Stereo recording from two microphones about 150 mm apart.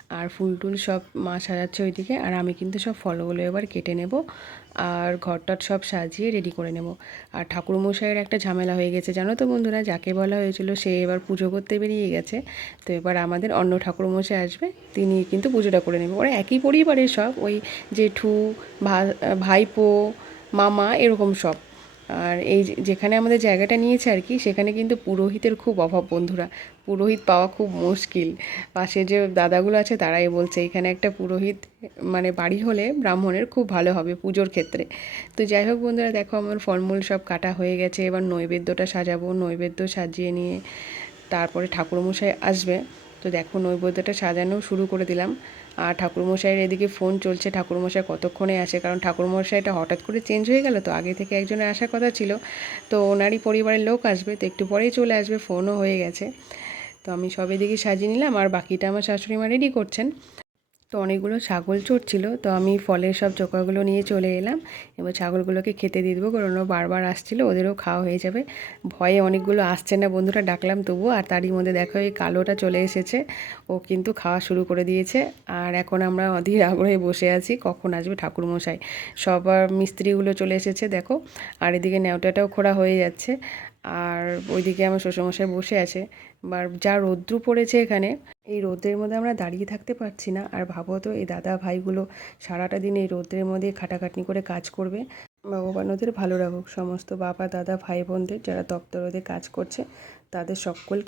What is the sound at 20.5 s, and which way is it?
A woman's voice, 15° right (ahead or behind).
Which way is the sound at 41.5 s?
20° right (ahead or behind).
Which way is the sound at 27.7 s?
5° right (ahead or behind).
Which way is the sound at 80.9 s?
15° right (ahead or behind).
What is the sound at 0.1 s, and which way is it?
Speech, 20° right (ahead or behind).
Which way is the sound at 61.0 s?
15° right (ahead or behind).